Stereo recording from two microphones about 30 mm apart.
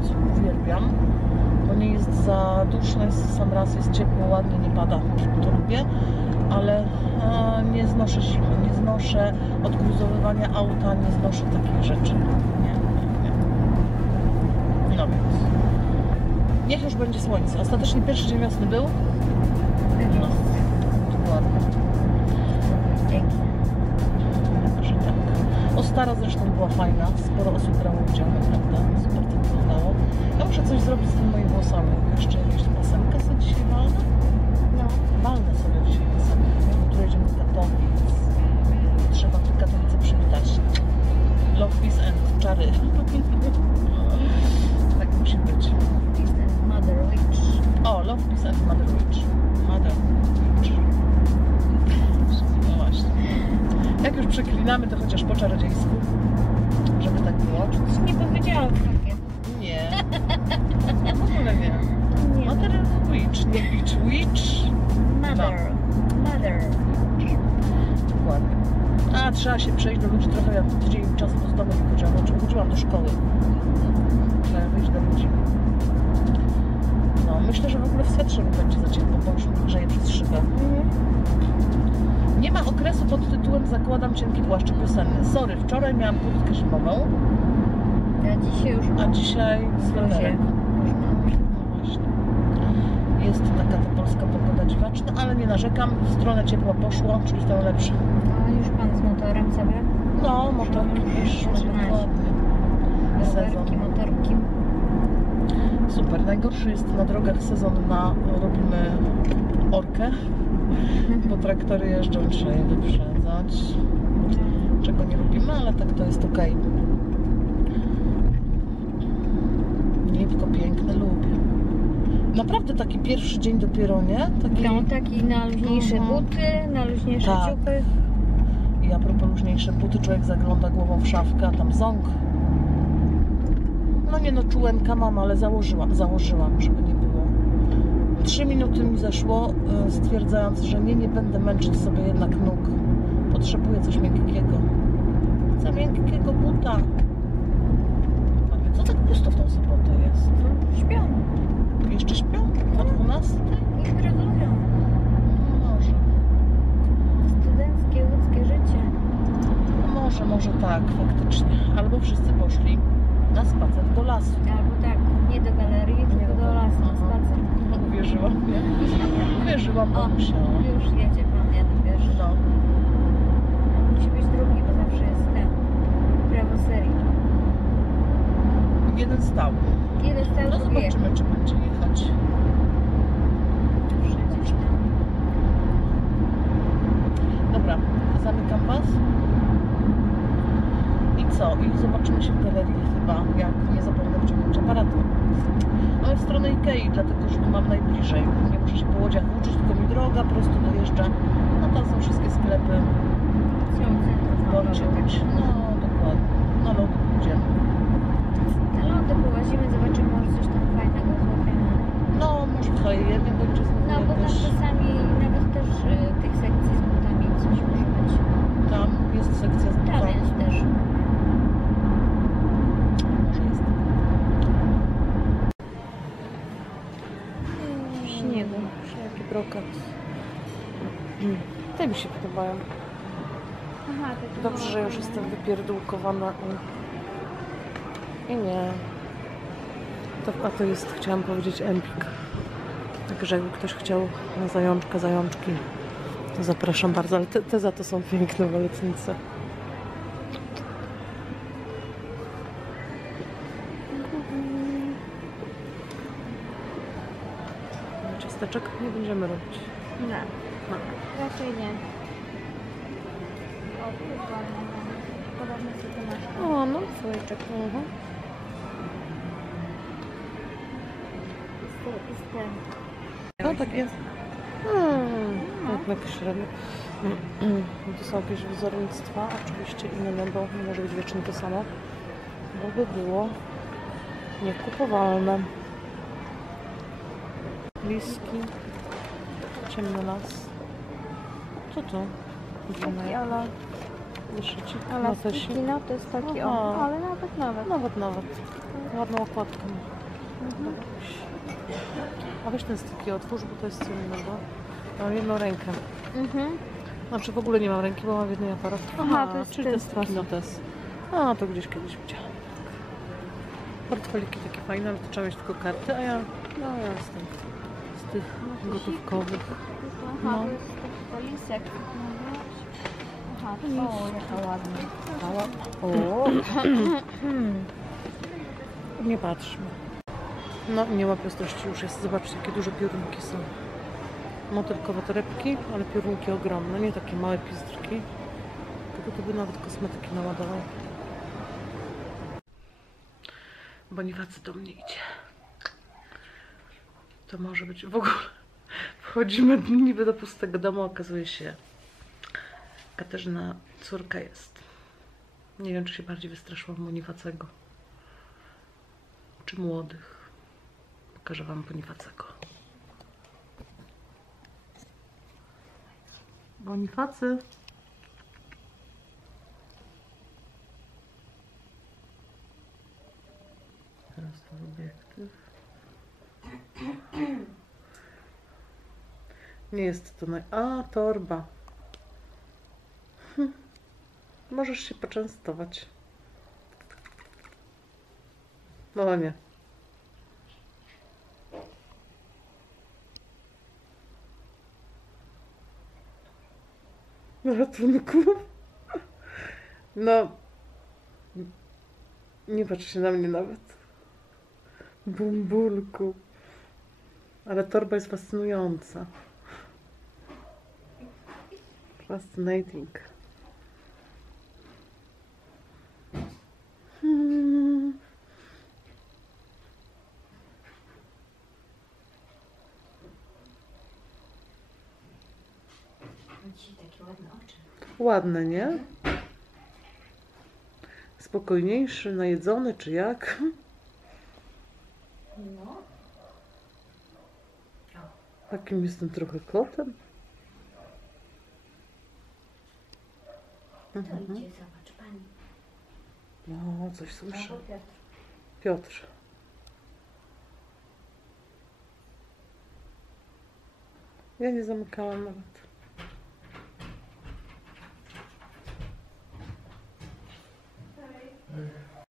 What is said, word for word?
Uwielbiam, bo nie jest za duszne, sam raz jest ciepło, ładnie, nie pada, to lubię, ale a, nie znoszę zimy, nie znoszę odgruzowywania auta, nie znoszę takich rzeczy. Nie, nie, nie. No więc niech już będzie słońce. Ostatecznie pierwszy dzień wiosny był. No, dokładnie. Także tak. Ostara zresztą była fajna, sporo osób brało udział, naprawdę, super to wyglądało. Ja muszę coś zrobić z tymi moimi włosami. Jeszcze jakąś pasemkę sobie dzisiaj walnę? No. Walnę sobie dzisiaj pasemkę, która jedziemy do Katowic. Trzeba w Katowice przywitać. Love, peace and czary. Tak musi być. Peace and Mother Witch. O, Love, peace and Mother Witch. Mother Witch. No właśnie. Jak już przeklinamy, to chociaż po czarodziejsku. Żeby tak było. Nie powiedziałam takie. Nie. W ogóle nie. nie. Mother Witch, nie Witch. Witch. Mother. No. Mother. Dokładnie. A trzeba się przejść do ludzi trochę, jak tydzień czasu z domu nie chodziłam, znaczy chodziłam do szkoły. Trzeba wyjść do ludzi. No, myślę, że w ogóle w swetrze będzie za ciepło, bo już mi grzeje przez szybę. Mhm. Nie ma okresu pod tytułem zakładam cienki płaszczyk wiosenny. Sorry, wczoraj miałam kurtkę zimową. A dzisiaj już A dzisiaj sweterek. No właśnie. Jest taka ta polska pogoda dziwaczna, ale nie narzekam. W stronę ciepła poszło, czyli w stronę lepszy. A już pan z motorem sobie? No, motorki też dokładnie. Sezon. Motorki. Super. Najgorszy jest na drogach sezon na robimy orkę, bo traktory jeżdżą, trzeba je wyprzedzać. Czego nie lubimy, ale tak to jest ok. Niebko piękne, lubię. Naprawdę taki pierwszy dzień dopiero, nie? Taki... No, taki na luźniejsze uh-huh. buty, na luźniejsze tak. ciuchy. I a propos luźniejsze buty, człowiek zagląda głową w szafkę, a tam ząg. No nie no, czułenka mam, ale założyłam, założyłam, żeby nie było. Trzy minuty mi zeszło, stwierdzając, że nie, nie będę męczyć sobie jednak nóg. Potrzebuję coś miękkiego. Chcę miękkiego buta. Co tak pusto w tą sobotę jest? Śpią. Jeszcze śpią? O dwunastej? Ich regulują. No może. Studenckie, ludzkie życie. No może, może tak, faktycznie. Albo wszyscy poszli na spacer do lasu. Albo tak, nie do galerii, nie tylko do, do lasu, na spacer. No, uwierzyłam, nie? Uwierzyłam, bo musiałam. Już jedzie pan, ja nie wierzę. No. Musi być drugi, bo zawsze jest ten. Prawo serii. Jeden stał. Jeden stał, no zobaczymy, wie. Czy będzie jechać. Wszędzie tam. Dobra, zamykam was. I co? I zobaczymy się w galerii chyba, jak nie zapomnę wciągnąć aparatu. Ale w stronę Ikei, dlatego że tu mam najbliżej. Nie muszę się po łodziach uczyć, tylko mi droga prosto dojeżdża. No tam są wszystkie sklepy. W Borcie. No, dokładnie. Na lody pójdziemy. Na lody połazimy, zobaczymy, może coś tam fajnego złapiemy. No, może w Hajemie będzie znowu. No, bo tam czasami nawet też y, tych sekcji z butami coś może być. Tam jest sekcja z butami. Tam jest też. Może jest. Śniegu. Jaki brokat. Hmm. Te mi się podobają. Aha, dobrze, że już jestem wypierdółkowana i, i nie. To, a to jest, chciałam powiedzieć, Empik. Także jakby ktoś chciał na zajączka, zajączki, to zapraszam bardzo. Ale te, te za to są piękne waletnice. Ciasteczek nie będziemy robić. Nie. No. Raczej nie. O, to jest ładne. Podobne co ty masz. O, no. Słoiczek. Uh-huh. Jest ten. No tak jest. Hmm. No. Jak średnio. To są jakieś wzornictwa, oczywiście inne, bo nie może być wiecznie to samo. Bo by było niekupowalne. Liski. Ciemny las. Co to? Taki ala zeszycik. Elastiki, no to jest taki, o, ale nawet, nawet. Nawet, nawet. Ładną okładkę ma. Mhm. A weź ten styki otwórz, bo to jest co innego. Mam jedną rękę. Mhm. Znaczy w ogóle nie mam ręki, bo mam w jednej aparat. Aha, Aha to jest czyli ten styki notes. A, to gdzieś kiedyś widziałam. Portfeliki takie fajne, ale to trzeba mieć tylko karty, a ja, no ja jestem z tych no, gotówkowych. Aha, no. To jest to lisek. Aha, to jest jaka ładna. O, nie patrzmy. No nie ma prostości już jest. Zobaczcie, jakie duże piorunki są. Motylkowe torebki, ale piorunki ogromne, nie takie małe pizdrki. Tylko to by nawet kosmetyki naładował. Bonifacy do mnie idzie. To może być w ogóle. Wchodzimy niby do pustego domu, okazuje się, Katarzyna córka jest. Nie wiem, czy się bardziej wystraszyłam Bonifacego, czy młodych. Pokażę wam Bonifacego. Bonifacy. Teraz to obiektyw. Nie jest to naj... A, torba. Hm. Możesz się poczęstować. No nie. Ratunku. No. Nie patrz się na mnie nawet. Bumbulku. Ale torba jest fascynująca. Fascinating. Hmm. Dzisiaj takie ładne oczy. Ładne, nie? Spokojniejszy, najedzony, czy jak? No. Takim jestem trochę kotem. To mhm. Idzie, zobacz pani. No, coś słyszę. No, Piotr. Piotr. Ja nie zamykałam nawet.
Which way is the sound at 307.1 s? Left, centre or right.
Centre.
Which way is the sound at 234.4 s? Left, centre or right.
Centre.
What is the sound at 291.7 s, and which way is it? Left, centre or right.
Speech, centre.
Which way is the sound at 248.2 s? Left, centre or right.
Centre.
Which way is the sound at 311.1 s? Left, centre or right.
Centre.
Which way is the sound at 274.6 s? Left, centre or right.
Centre.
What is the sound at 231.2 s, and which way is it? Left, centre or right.
Speech, centre.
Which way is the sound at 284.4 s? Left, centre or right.
Centre.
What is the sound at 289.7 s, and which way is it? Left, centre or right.
Speech, centre.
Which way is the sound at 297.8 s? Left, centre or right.
Centre.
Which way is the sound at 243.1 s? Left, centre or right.
Centre.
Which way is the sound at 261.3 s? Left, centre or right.
Centre.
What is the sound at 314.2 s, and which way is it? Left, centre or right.
Speech, centre.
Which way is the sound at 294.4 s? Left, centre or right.
Centre.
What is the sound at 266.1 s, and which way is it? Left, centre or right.
A woman's voice, centre.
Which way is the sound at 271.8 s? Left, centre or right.
Centre.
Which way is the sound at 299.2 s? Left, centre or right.
Centre.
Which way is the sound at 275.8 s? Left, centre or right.
Centre.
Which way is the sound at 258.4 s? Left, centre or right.
Centre.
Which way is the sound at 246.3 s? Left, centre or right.
Centre.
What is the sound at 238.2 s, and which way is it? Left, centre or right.
Speech, centre.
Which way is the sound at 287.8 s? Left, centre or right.
Centre.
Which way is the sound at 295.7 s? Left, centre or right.
Left.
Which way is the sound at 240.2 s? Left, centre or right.
Centre.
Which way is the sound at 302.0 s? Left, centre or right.
Centre.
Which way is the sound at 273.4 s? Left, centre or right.
Centre.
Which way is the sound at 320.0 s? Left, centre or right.
Centre.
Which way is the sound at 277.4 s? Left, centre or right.
Centre.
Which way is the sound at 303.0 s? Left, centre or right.
Centre.